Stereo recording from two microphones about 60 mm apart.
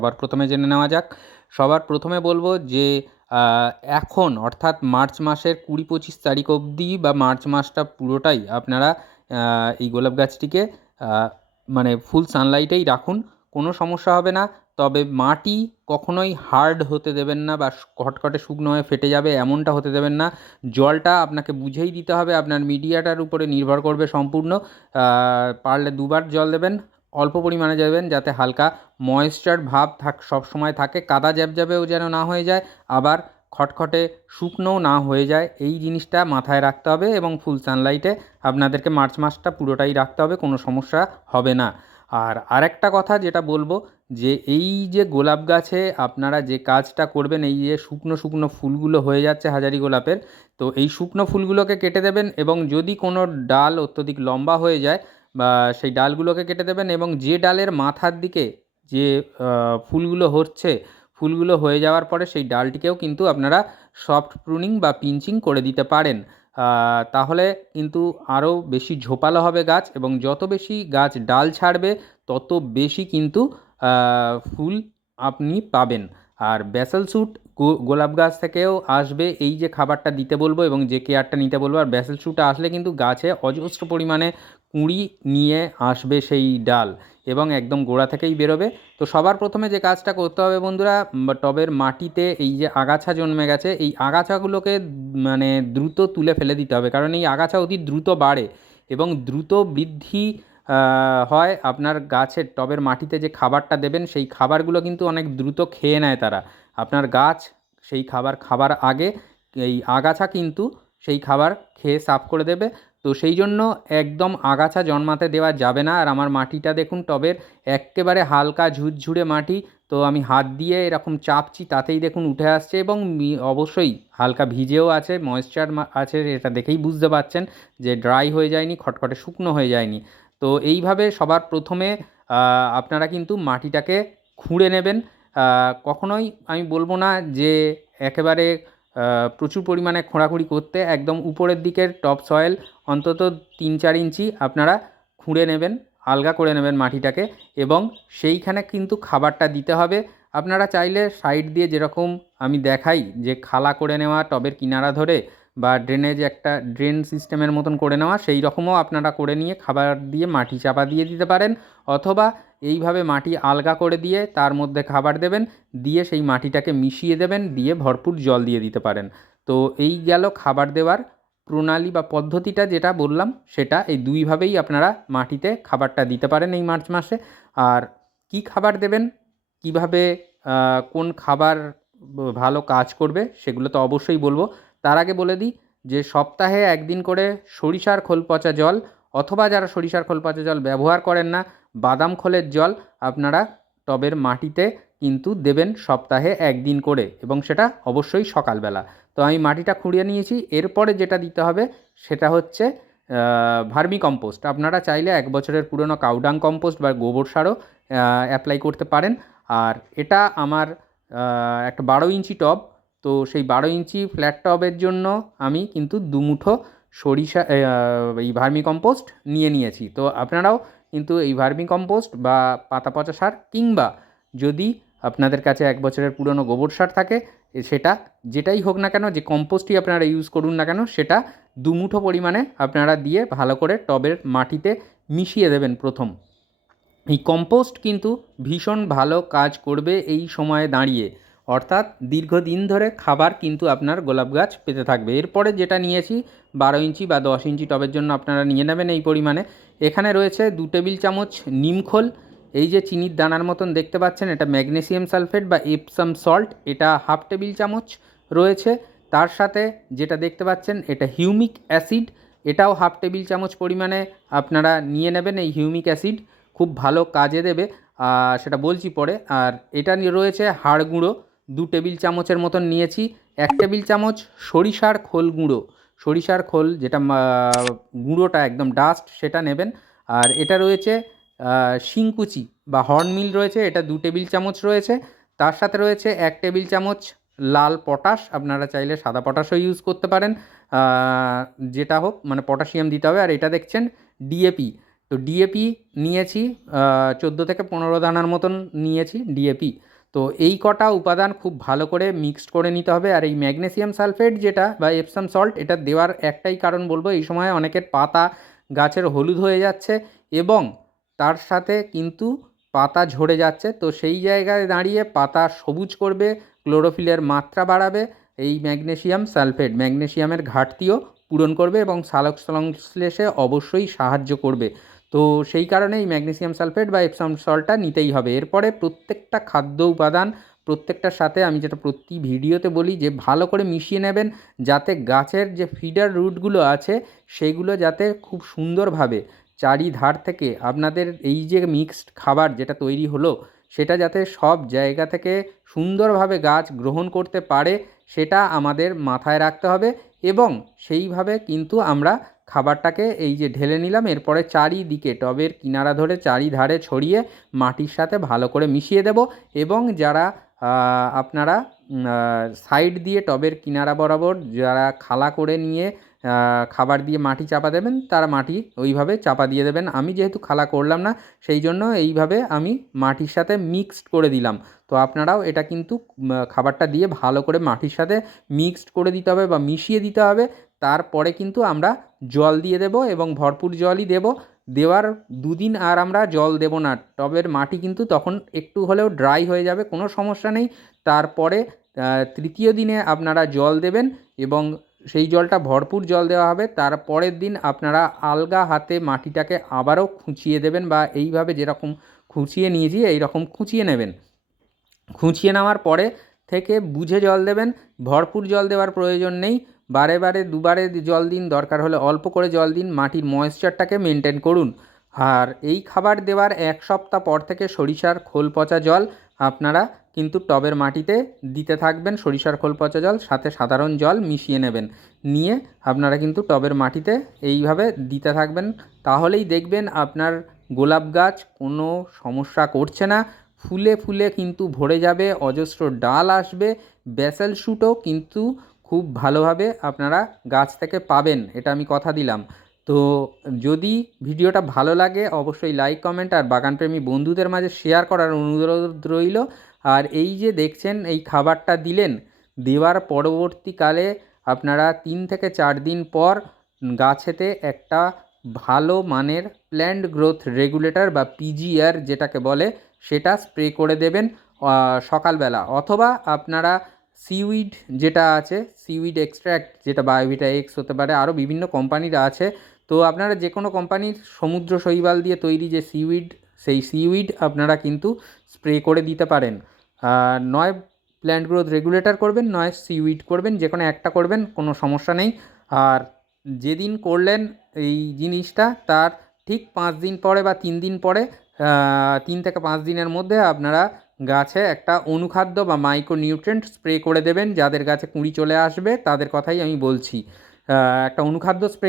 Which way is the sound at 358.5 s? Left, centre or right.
Right.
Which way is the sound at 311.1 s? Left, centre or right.
Right.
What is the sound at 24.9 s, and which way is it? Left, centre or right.
Speech, right.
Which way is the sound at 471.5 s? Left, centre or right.
Right.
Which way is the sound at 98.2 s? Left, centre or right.
Right.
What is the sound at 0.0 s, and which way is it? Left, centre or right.
Speech, right.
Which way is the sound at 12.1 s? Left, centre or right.
Right.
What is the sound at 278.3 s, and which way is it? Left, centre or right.
Speech, right.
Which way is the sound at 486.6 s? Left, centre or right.
Right.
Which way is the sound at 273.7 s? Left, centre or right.
Right.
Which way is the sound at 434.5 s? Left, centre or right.
Right.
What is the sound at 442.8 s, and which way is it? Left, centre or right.
Speech, right.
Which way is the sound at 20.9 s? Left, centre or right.
Right.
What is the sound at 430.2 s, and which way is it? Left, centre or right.
Speech, right.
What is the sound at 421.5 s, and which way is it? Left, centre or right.
Speech, right.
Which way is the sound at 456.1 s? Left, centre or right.
Right.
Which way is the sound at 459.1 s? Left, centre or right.
Right.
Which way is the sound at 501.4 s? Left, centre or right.
Right.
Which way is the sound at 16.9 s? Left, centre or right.
Right.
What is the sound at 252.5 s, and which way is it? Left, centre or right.
Speech, right.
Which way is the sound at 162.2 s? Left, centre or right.
Right.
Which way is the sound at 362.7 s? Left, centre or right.
Right.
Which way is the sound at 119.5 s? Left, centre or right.
Right.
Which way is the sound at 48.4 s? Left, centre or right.
Right.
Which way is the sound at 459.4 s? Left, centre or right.
Right.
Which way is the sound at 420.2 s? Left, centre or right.
Right.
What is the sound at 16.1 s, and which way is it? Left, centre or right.
Speech, right.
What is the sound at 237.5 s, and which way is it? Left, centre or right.
Speech, centre.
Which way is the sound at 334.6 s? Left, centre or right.
Right.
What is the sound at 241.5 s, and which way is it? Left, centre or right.
Speech, right.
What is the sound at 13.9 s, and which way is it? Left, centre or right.
Speech, right.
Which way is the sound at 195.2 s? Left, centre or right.
Right.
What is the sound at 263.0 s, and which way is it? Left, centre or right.
Speech, right.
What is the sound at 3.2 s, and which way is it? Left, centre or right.
Speech, right.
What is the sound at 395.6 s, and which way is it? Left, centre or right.
Speech, right.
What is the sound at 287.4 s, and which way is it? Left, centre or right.
Speech, right.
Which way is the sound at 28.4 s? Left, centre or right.
Right.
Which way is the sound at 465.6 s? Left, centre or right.
Right.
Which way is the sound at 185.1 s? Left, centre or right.
Right.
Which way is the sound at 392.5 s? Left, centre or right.
Right.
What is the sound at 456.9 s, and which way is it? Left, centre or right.
Speech, right.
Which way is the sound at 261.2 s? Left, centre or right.
Centre.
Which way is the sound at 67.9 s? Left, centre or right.
Right.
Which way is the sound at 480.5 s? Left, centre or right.
Right.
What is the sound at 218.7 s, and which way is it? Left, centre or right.
Speech, right.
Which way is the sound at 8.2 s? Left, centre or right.
Right.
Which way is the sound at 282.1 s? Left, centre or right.
Centre.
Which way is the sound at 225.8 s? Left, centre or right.
Right.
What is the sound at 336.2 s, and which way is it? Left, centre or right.
Speech, right.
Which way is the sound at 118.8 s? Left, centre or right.
Centre.